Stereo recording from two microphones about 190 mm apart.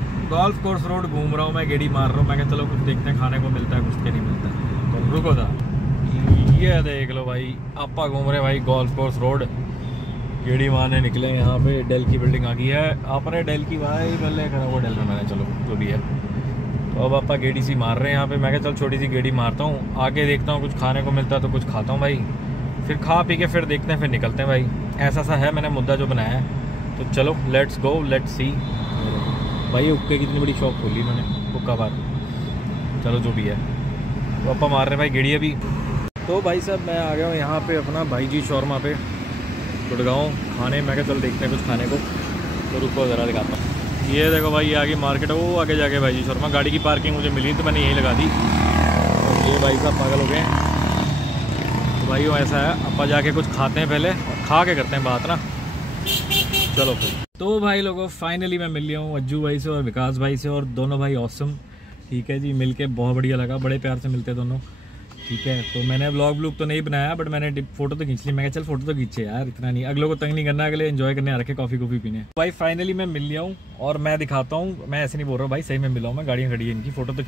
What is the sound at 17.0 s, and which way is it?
Speech, 10° right (ahead or behind).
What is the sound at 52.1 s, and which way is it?
Speech, 5° left (ahead or behind).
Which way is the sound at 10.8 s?
15° left (ahead or behind).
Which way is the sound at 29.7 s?
25° left (ahead or behind).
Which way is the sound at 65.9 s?
Centre (ahead or behind).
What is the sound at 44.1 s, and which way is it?
Speech, centre (ahead or behind).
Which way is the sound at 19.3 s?
Centre (ahead or behind).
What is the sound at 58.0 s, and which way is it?
A man's voice, centre (ahead or behind).